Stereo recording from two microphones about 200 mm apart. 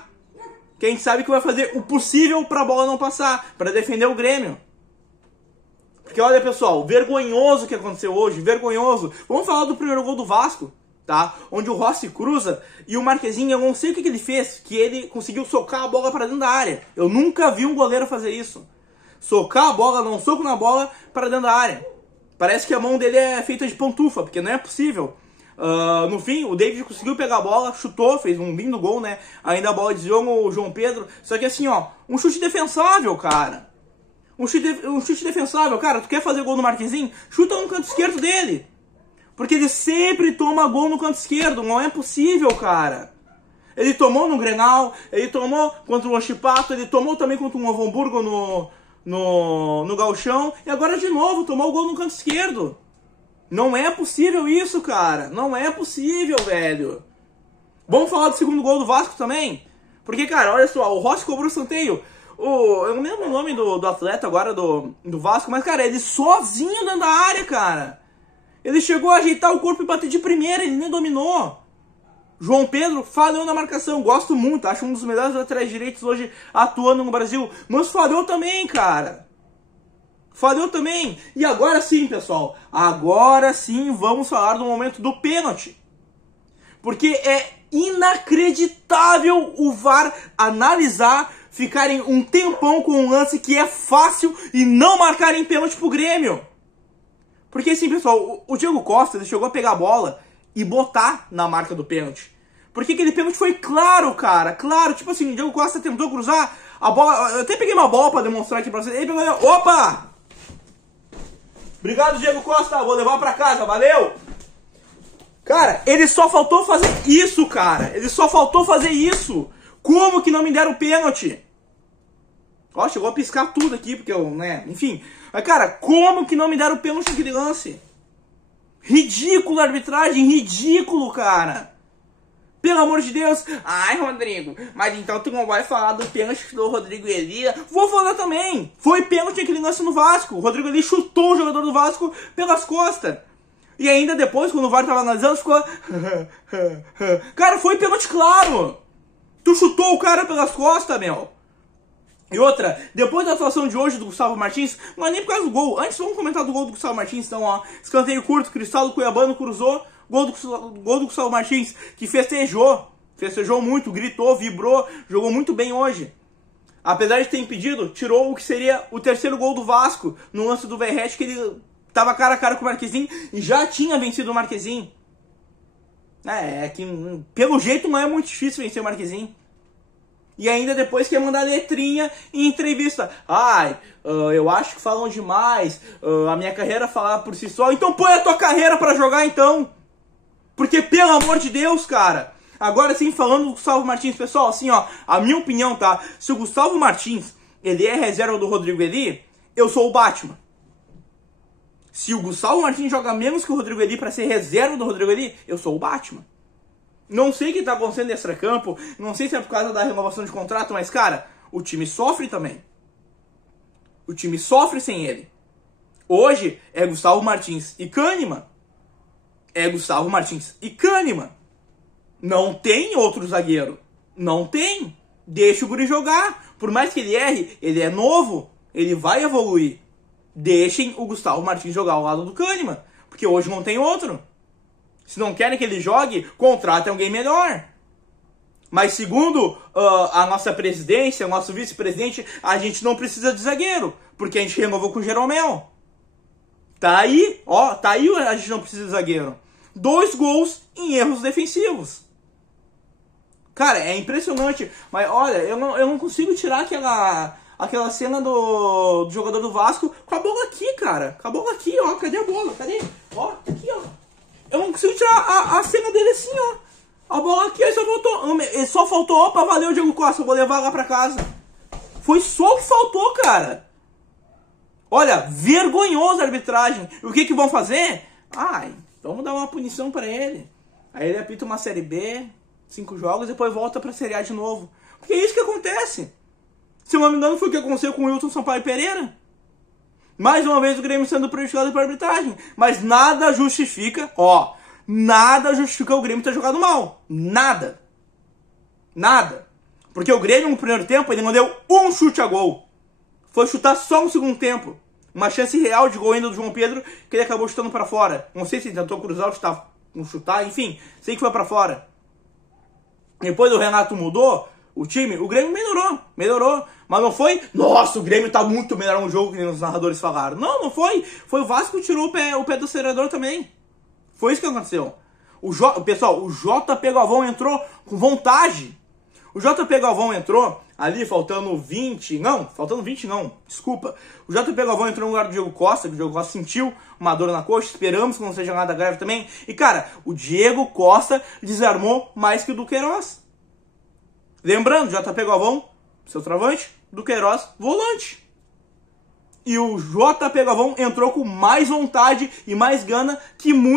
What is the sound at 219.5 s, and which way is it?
Speech, 5° right (ahead or behind).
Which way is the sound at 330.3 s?
5° right (ahead or behind).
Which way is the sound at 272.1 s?
15° right (ahead or behind).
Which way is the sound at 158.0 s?
Centre (ahead or behind).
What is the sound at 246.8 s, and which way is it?
A man's voice, centre (ahead or behind).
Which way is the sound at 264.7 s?
10° right (ahead or behind).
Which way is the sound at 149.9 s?
15° right (ahead or behind).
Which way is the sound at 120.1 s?
15° right (ahead or behind).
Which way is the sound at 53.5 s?
5° right (ahead or behind).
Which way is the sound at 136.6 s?
5° right (ahead or behind).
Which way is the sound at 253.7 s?
15° right (ahead or behind).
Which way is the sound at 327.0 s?
20° right (ahead or behind).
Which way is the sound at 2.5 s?
5° right (ahead or behind).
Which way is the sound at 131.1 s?
5° right (ahead or behind).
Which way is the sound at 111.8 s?
10° right (ahead or behind).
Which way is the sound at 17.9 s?
5° right (ahead or behind).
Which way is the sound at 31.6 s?
15° right (ahead or behind).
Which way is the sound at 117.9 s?
Centre (ahead or behind).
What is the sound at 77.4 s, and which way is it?
Speech, 15° right (ahead or behind).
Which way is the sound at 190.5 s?
5° right (ahead or behind).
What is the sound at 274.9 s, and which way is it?
Speech, 5° right (ahead or behind).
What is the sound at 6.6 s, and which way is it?
Speech, 5° right (ahead or behind).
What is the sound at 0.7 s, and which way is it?
A man's voice, 5° right (ahead or behind).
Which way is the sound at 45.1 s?
Centre (ahead or behind).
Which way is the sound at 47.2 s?
15° right (ahead or behind).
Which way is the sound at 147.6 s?
15° right (ahead or behind).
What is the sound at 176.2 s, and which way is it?
Speech, 10° right (ahead or behind).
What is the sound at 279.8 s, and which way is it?
Speech, 15° right (ahead or behind).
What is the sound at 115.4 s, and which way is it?
Speech, 15° left (ahead or behind).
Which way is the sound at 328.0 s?
5° right (ahead or behind).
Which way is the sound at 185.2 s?
20° right (ahead or behind).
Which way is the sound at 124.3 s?
15° right (ahead or behind).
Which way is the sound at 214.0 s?
5° right (ahead or behind).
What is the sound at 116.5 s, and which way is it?
Speech, 15° right (ahead or behind).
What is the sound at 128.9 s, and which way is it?
Speech, 5° right (ahead or behind).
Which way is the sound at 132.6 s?
10° right (ahead or behind).